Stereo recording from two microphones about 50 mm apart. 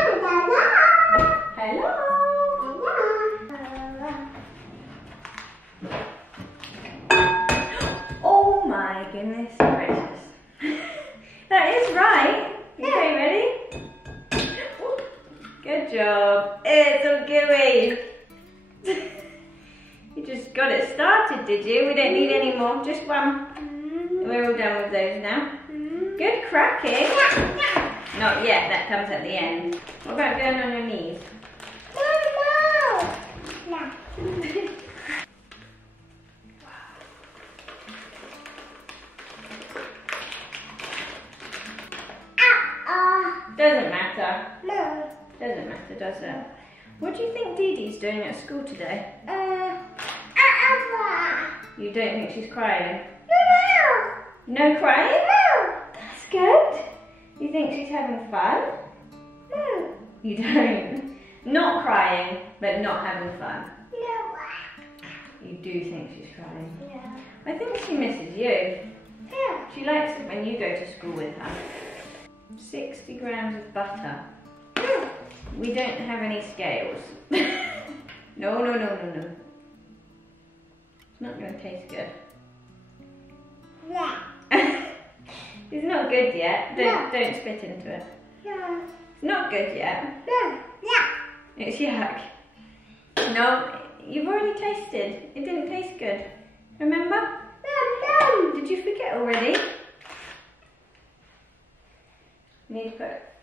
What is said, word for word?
Hello. Oh my goodness gracious. That is right. Okay, ready? Ooh, good job. It's so gooey. You just got it started, did you? We don't need any more. Just one. We're all done with those now. Good cracking. Not yet. That comes at the end. What about going on your knees? No, no. No. Doesn't matter. No. Doesn't matter, does it? What do you think Dee Dee's doing at school today? Uh, uh, you don't think she's crying? No. No crying? No. That's good. You think she's having fun? No. You don't? Not crying, but not having fun? No. You do think she's crying? Yeah. I think she misses you. Yeah. She likes it when you go to school with her. sixty grams of butter. Mm. We don't have any scales. No, no, no, no, no. It's not going to taste good. Yeah. It's not good yet. Don't, yeah. don't spit into it. Yeah. It's not good yet. Yeah. Yeah. It's yuck. No, you've already tasted. It didn't taste good. Remember? No, no. Did you forget already? Need to put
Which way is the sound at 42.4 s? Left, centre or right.
Centre.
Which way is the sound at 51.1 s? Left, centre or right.
Left.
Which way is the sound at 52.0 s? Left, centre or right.
Left.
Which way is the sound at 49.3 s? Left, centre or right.
Centre.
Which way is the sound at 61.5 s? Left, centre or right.
Centre.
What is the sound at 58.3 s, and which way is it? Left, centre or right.
Speech, centre.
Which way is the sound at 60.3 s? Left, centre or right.
Left.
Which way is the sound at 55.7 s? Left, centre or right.
Left.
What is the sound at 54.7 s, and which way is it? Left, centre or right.
Speech, left.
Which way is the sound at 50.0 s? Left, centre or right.
Left.